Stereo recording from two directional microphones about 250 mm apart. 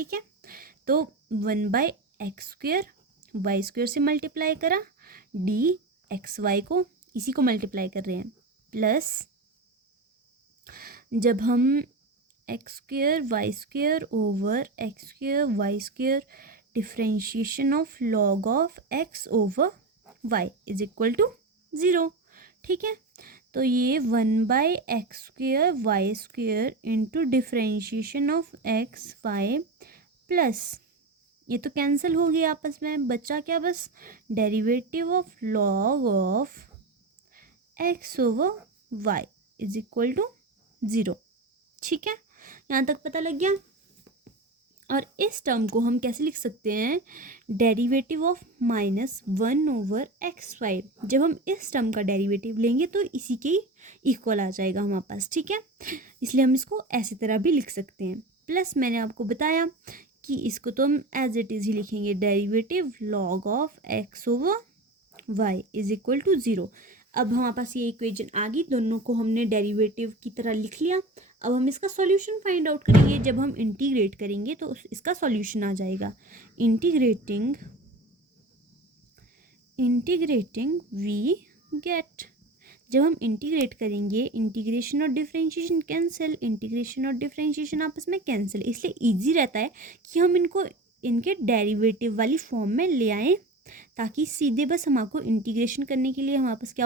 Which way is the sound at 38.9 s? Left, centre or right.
Right.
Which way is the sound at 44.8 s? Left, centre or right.
Right.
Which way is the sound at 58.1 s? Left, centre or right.
Right.